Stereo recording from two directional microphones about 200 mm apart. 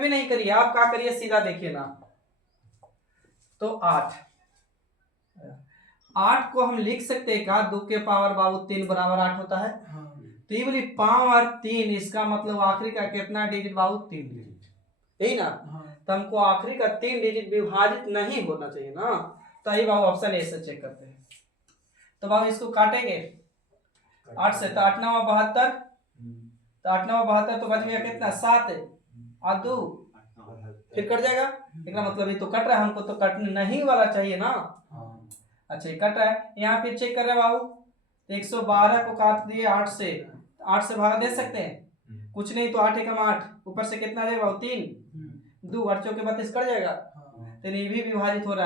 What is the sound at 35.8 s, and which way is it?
Speech, 20° right (ahead or behind).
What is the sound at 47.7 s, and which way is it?
Speech, 25° right (ahead or behind).